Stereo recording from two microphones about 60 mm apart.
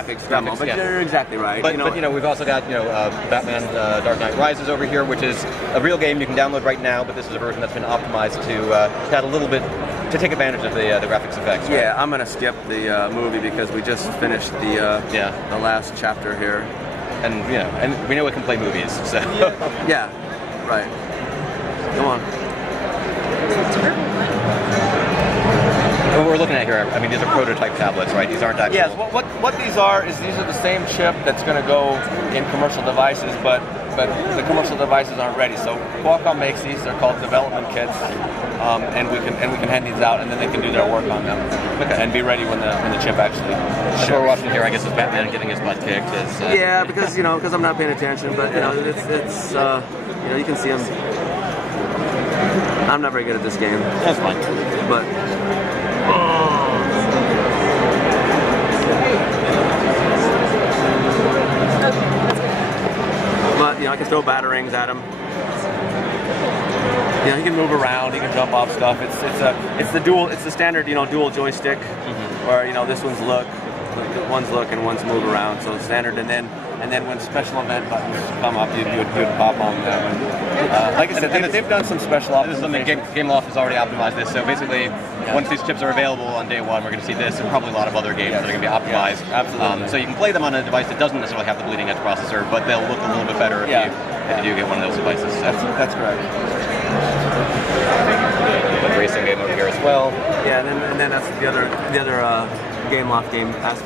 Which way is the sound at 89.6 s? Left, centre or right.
Centre.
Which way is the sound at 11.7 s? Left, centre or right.
Left.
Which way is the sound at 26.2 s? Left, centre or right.
Centre.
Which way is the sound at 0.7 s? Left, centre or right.
Left.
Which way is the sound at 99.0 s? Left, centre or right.
Centre.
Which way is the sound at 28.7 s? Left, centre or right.
Left.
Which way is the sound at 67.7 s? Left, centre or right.
Left.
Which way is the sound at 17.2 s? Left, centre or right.
Centre.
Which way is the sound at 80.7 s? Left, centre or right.
Left.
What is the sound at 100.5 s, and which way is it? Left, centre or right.
Speech, left.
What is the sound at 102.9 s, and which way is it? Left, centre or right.
Speech, left.